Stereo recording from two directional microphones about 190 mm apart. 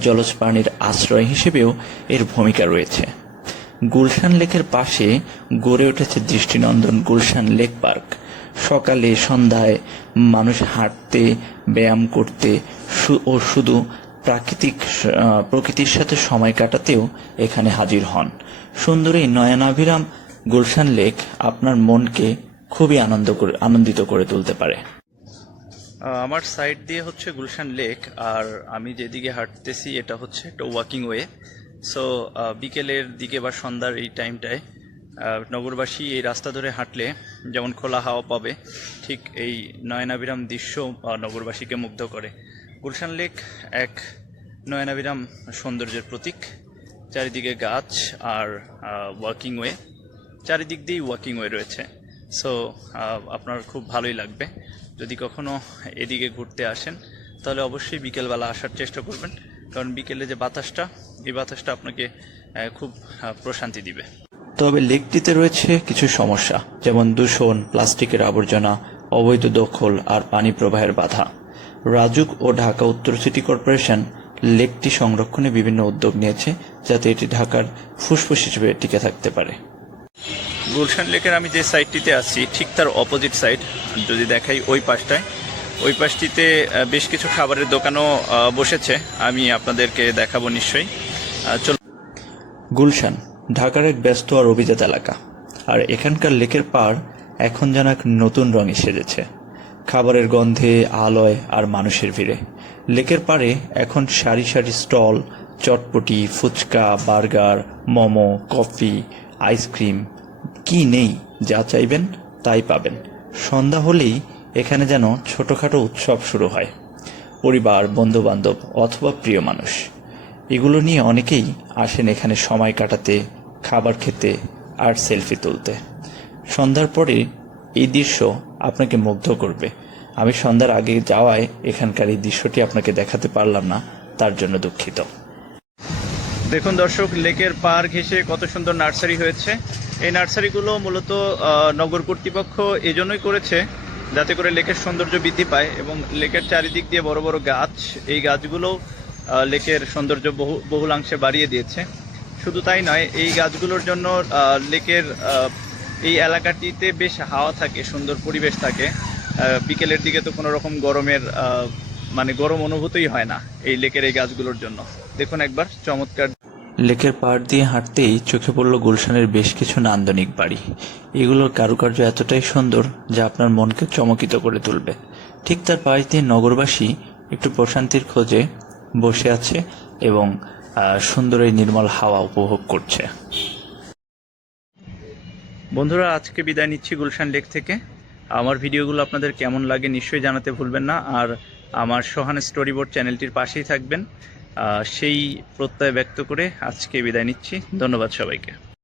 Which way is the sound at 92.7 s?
35° right (ahead or behind).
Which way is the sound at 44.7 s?
5° left (ahead or behind).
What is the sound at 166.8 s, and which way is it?
Speech, 45° right (ahead or behind).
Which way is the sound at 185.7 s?
Centre (ahead or behind).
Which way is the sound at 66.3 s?
45° right (ahead or behind).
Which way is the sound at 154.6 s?
5° left (ahead or behind).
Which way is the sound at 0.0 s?
40° right (ahead or behind).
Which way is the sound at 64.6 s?
40° right (ahead or behind).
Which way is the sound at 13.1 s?
45° right (ahead or behind).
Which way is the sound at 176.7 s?
45° right (ahead or behind).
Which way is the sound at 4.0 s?
40° right (ahead or behind).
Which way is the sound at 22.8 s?
35° right (ahead or behind).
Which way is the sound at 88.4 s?
Centre (ahead or behind).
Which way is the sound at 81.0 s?
Centre (ahead or behind).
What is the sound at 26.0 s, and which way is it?
A man's voice, 5° left (ahead or behind).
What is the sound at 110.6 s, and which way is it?
A man's voice, 40° right (ahead or behind).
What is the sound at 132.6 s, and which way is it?
Speech, 40° right (ahead or behind).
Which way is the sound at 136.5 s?
5° left (ahead or behind).